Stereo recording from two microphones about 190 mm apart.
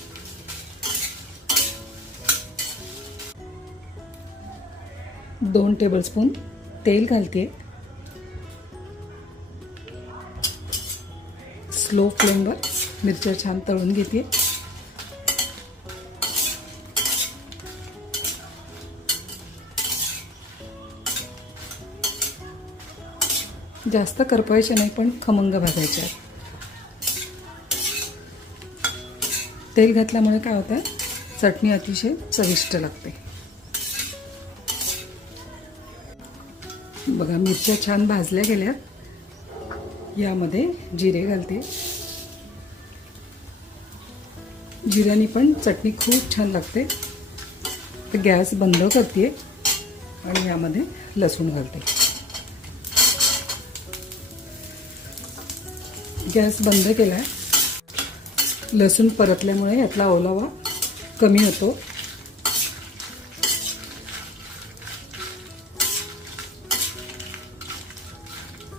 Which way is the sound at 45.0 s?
40° left (ahead or behind).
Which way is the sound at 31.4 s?
50° left (ahead or behind).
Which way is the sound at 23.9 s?
40° left (ahead or behind).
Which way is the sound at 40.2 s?
35° left (ahead or behind).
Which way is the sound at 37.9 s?
45° left (ahead or behind).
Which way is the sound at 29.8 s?
35° left (ahead or behind).